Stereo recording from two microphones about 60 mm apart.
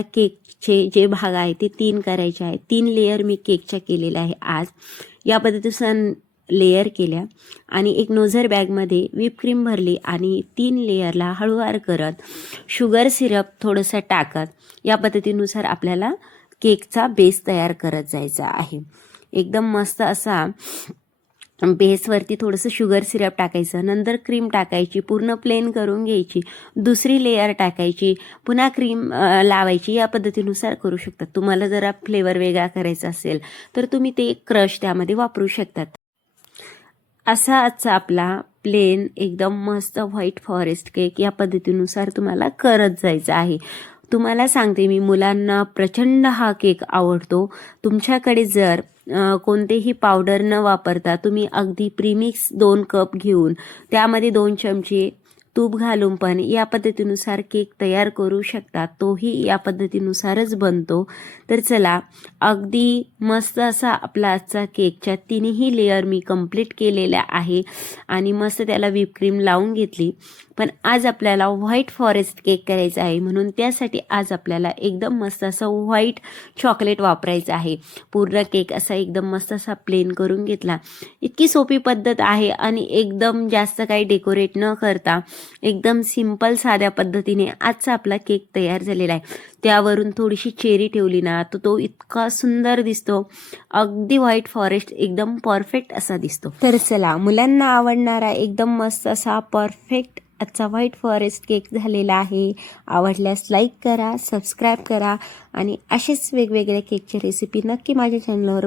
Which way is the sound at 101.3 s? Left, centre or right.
Left.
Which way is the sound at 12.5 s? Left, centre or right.
Left.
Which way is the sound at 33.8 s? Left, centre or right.
Centre.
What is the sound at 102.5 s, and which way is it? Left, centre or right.
Speech, left.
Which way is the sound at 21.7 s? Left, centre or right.
Left.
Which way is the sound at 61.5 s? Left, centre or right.
Left.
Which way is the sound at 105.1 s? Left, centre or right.
Left.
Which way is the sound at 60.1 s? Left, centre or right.
Left.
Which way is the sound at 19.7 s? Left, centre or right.
Left.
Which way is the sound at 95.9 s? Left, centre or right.
Left.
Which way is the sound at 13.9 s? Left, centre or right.
Left.